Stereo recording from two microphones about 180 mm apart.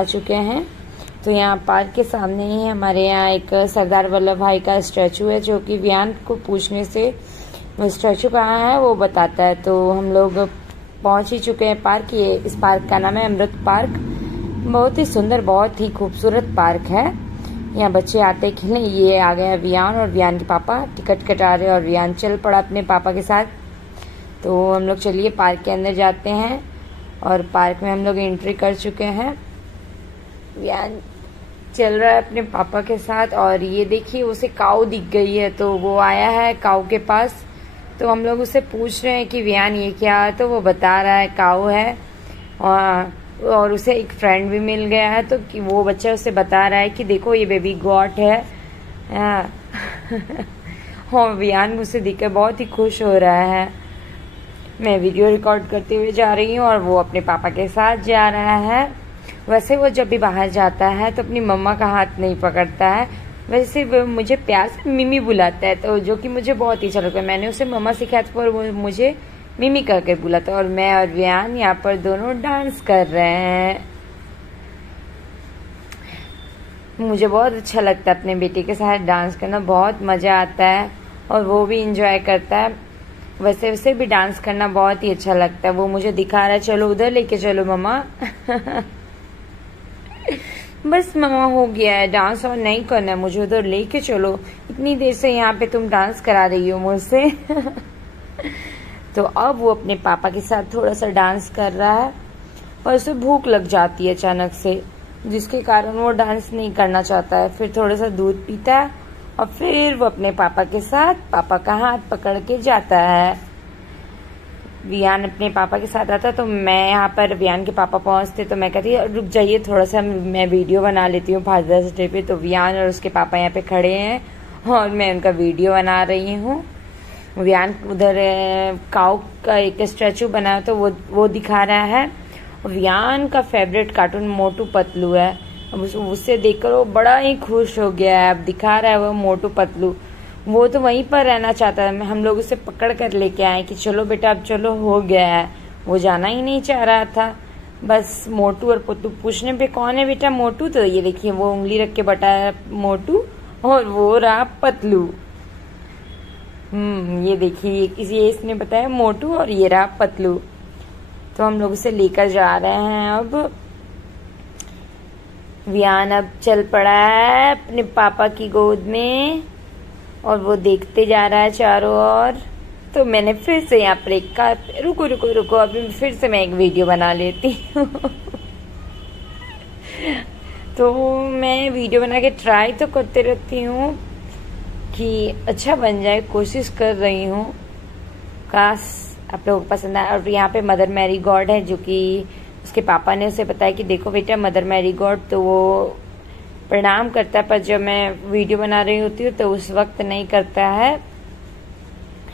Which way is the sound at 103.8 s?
15° left (ahead or behind).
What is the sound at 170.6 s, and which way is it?
A woman's voice, 10° left (ahead or behind).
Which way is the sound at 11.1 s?
15° left (ahead or behind).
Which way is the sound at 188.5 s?
10° left (ahead or behind).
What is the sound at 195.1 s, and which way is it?
A woman's voice, 5° left (ahead or behind).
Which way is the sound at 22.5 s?
15° left (ahead or behind).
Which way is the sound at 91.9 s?
Centre (ahead or behind).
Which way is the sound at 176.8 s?
10° left (ahead or behind).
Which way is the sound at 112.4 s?
15° left (ahead or behind).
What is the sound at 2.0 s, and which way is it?
A woman's voice, 25° left (ahead or behind).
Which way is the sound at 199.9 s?
5° left (ahead or behind).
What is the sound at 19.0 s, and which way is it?
A woman's voice, 15° left (ahead or behind).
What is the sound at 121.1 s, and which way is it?
A woman's voice, 5° left (ahead or behind).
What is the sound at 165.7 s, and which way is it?
A woman's voice, 10° left (ahead or behind).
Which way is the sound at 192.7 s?
10° left (ahead or behind).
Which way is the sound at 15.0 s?
15° left (ahead or behind).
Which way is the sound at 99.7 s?
15° left (ahead or behind).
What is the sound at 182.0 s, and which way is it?
A woman's voice, centre (ahead or behind).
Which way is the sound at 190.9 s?
45° right (ahead or behind).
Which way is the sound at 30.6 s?
15° left (ahead or behind).